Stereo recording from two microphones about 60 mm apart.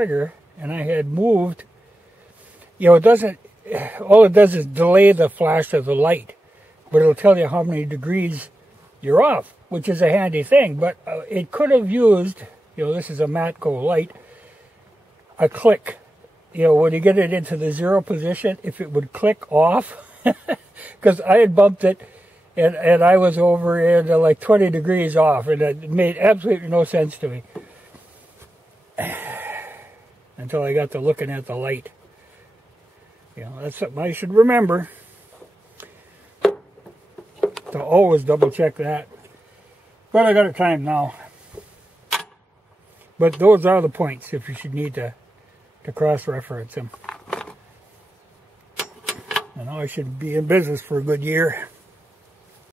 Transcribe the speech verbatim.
and I had moved, you know, it doesn't, all it does is delay the flash of the light, but it'll tell you how many degrees you're off, which is a handy thing. But uh, it could have used, you know, this is a Matco light, a click. You know, when you get it into the zero position, if it would click off, because I had bumped it, and, and I was over in uh, like twenty degrees off, and it made absolutely no sense to me. Until I got to looking at the light. You know, that's something I should remember. To always double check that. But I got it timed now. But those are the points if you should need to, to cross-reference them. I know I should be in business for a good year.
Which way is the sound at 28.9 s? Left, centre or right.
Right.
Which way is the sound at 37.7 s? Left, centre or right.
Right.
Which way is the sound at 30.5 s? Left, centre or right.
Right.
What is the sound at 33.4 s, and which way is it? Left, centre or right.
Speech, right.